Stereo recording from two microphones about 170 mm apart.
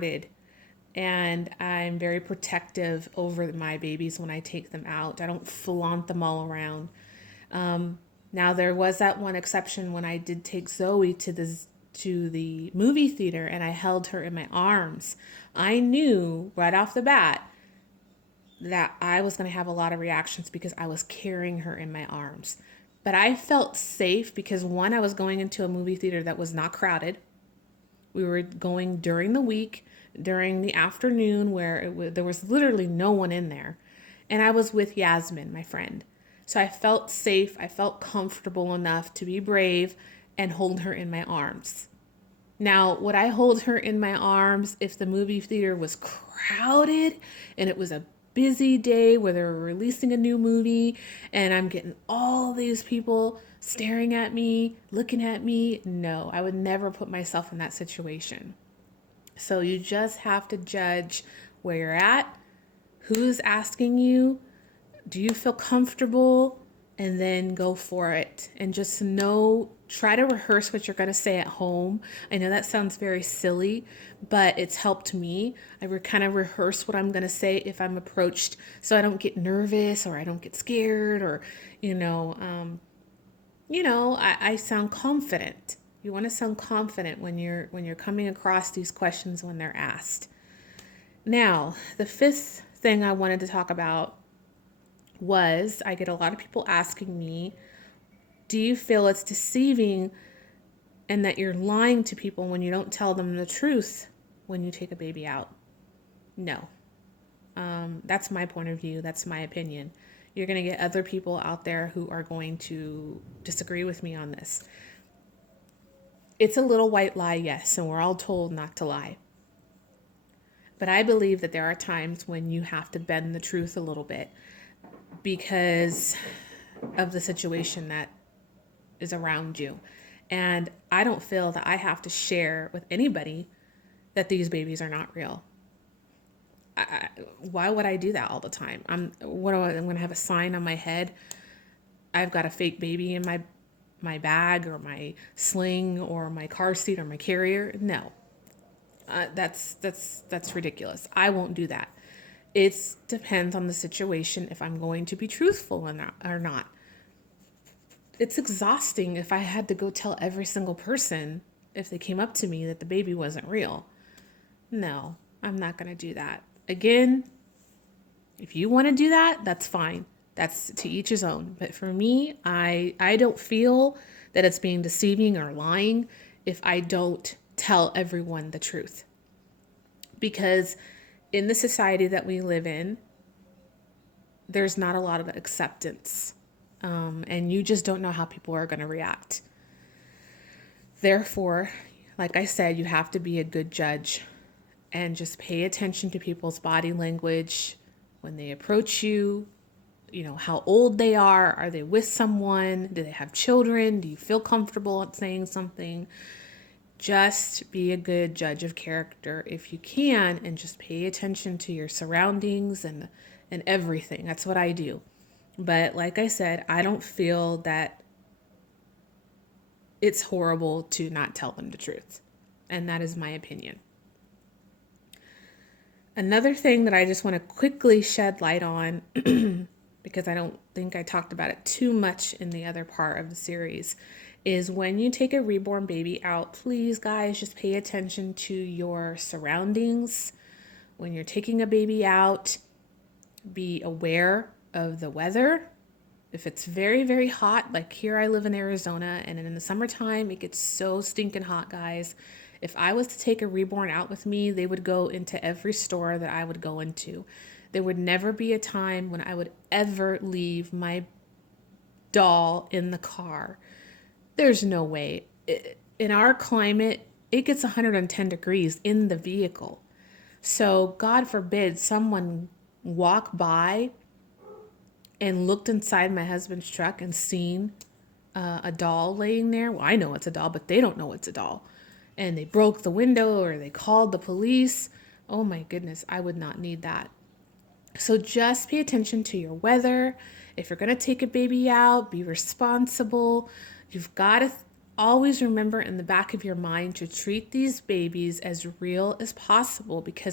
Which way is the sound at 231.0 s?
55° left (ahead or behind).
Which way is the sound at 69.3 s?
55° left (ahead or behind).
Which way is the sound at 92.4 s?
60° left (ahead or behind).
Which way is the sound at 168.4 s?
55° left (ahead or behind).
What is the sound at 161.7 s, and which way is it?
Speech, 55° left (ahead or behind).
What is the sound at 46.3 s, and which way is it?
Speech, 55° left (ahead or behind).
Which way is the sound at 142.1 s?
55° left (ahead or behind).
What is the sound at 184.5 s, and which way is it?
Speech, 55° left (ahead or behind).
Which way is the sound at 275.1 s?
55° left (ahead or behind).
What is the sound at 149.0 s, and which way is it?
Speech, 55° left (ahead or behind).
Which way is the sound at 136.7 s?
55° left (ahead or behind).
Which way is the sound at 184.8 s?
55° left (ahead or behind).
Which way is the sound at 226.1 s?
60° left (ahead or behind).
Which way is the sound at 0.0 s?
55° left (ahead or behind).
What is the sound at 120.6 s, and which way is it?
A woman's voice, 55° left (ahead or behind).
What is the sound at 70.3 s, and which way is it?
A woman's voice, 55° left (ahead or behind).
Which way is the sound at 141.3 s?
55° left (ahead or behind).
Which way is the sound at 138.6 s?
60° left (ahead or behind).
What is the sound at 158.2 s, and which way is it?
Speech, 55° left (ahead or behind).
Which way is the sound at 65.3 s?
55° left (ahead or behind).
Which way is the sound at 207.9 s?
55° left (ahead or behind).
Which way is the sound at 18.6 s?
55° left (ahead or behind).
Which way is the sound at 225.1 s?
60° left (ahead or behind).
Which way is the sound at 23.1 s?
50° left (ahead or behind).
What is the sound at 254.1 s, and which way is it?
Speech, 50° left (ahead or behind).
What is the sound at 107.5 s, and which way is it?
A woman's voice, 55° left (ahead or behind).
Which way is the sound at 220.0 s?
60° left (ahead or behind).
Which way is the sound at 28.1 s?
60° left (ahead or behind).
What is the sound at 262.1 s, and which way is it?
A woman's voice, 55° left (ahead or behind).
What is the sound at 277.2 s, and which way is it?
A woman's voice, 55° left (ahead or behind).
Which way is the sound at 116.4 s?
50° left (ahead or behind).